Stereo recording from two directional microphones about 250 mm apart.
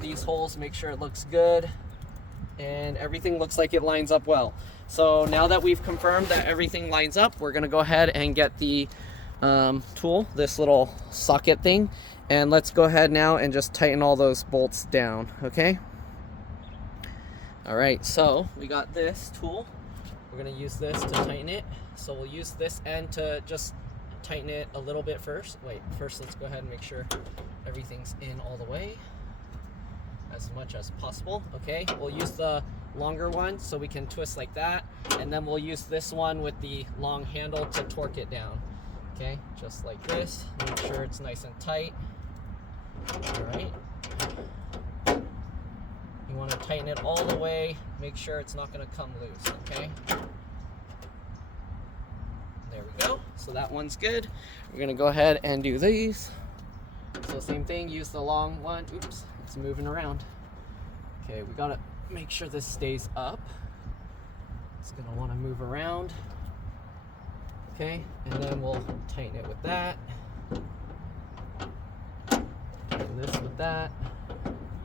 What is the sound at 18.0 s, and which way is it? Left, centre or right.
Speech, left.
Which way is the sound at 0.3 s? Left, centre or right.
Centre.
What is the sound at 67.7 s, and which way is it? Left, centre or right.
Speech, centre.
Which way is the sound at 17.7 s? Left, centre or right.
Centre.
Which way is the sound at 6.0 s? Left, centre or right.
Left.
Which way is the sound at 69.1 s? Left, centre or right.
Centre.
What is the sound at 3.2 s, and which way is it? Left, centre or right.
Speech, left.